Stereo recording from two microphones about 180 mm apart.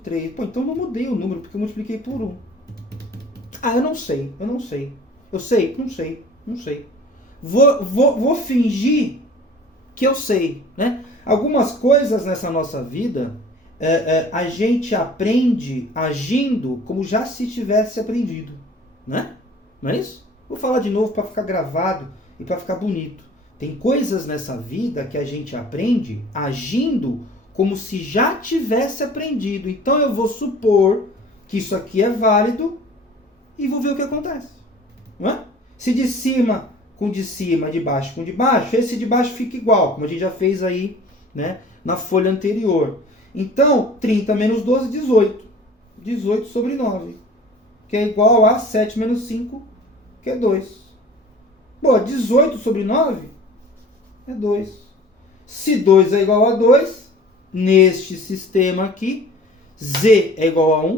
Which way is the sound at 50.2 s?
40° left (ahead or behind).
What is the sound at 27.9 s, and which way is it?
Speech, 45° left (ahead or behind).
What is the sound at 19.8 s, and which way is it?
Speech, 45° left (ahead or behind).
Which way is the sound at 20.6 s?
45° left (ahead or behind).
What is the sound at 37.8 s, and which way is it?
Speech, 40° left (ahead or behind).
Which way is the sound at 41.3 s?
45° left (ahead or behind).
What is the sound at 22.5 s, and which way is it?
Speech, 40° left (ahead or behind).